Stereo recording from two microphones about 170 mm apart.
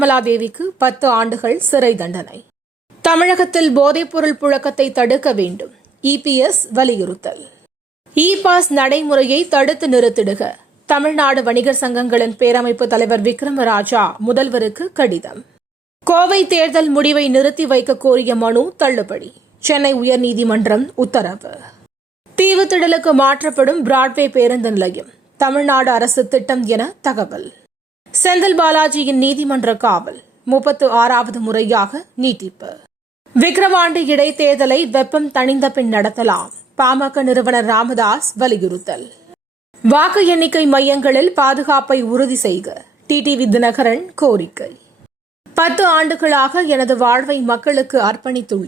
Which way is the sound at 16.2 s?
5° right (ahead or behind).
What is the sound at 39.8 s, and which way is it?
A woman's voice, 10° right (ahead or behind).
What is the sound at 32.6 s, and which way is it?
A woman's voice, 20° right (ahead or behind).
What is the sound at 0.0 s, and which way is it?
A woman's voice, 10° right (ahead or behind).